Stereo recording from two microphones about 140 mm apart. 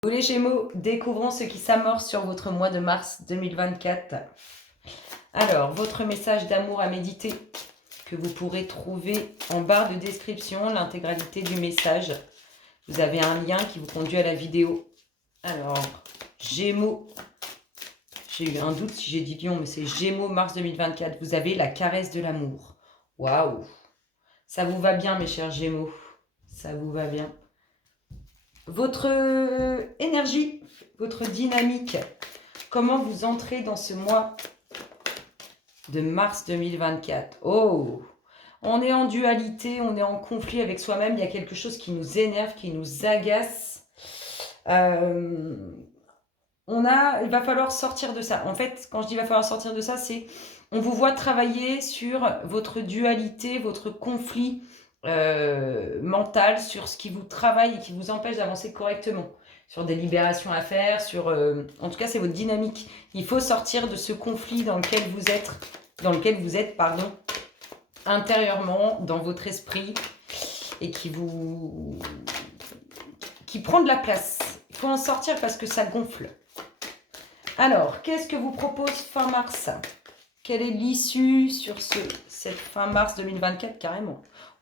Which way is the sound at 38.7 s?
50° left (ahead or behind).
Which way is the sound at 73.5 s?
50° left (ahead or behind).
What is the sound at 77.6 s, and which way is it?
Speech, 55° left (ahead or behind).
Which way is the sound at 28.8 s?
35° left (ahead or behind).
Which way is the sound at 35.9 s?
50° left (ahead or behind).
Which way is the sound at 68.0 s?
50° left (ahead or behind).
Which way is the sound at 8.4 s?
55° left (ahead or behind).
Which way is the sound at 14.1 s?
50° left (ahead or behind).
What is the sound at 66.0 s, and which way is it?
Speech, 45° left (ahead or behind).